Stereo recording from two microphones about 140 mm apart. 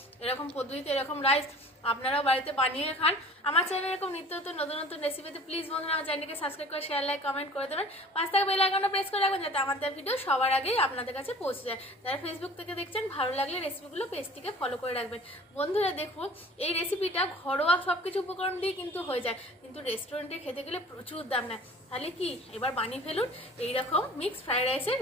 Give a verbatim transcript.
এরকম পদ্ধতিতে এরকম রাইস আপনারাও বাড়িতে বানিয়ে খান। আমার চ্যানেলে এরকম নিত্য নতুন নতুন নতুন রেসিপিতে প্লিজ বন্ধুরা আমার চ্যানেলকে সাবস্ক্রাইব করে শেয়ার লাইক কমেন্ট করে দেবেন। পাঁচ থেকে বেল আইকনটা প্রেস করে রাখবেন যাতে আমাদের ভিডিও সবার আগেই আপনাদের কাছে পৌঁছে যায়। যারা ফেসবুক থেকে দেখছেন ভালো লাগলে রেসিপিগুলো পেজটিকে ফলো করে রাখবেন। বন্ধুরা দেখুন এই রেসিপিটা ঘরোয়া সব কিছু উপকরণ দিয়ে কিন্তু হয়ে যায়, কিন্তু রেস্টুরেন্টে খেতে গেলে প্রচুর দাম নেয়। তাহলে কি এবার বানিয়ে ফেলুন এইরকম মিক্সড ফ্রাইড রাইসের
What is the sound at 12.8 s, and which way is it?
A woman's voice, 45° left (ahead or behind).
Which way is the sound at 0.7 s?
45° left (ahead or behind).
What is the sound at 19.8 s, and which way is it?
A woman's voice, 45° left (ahead or behind).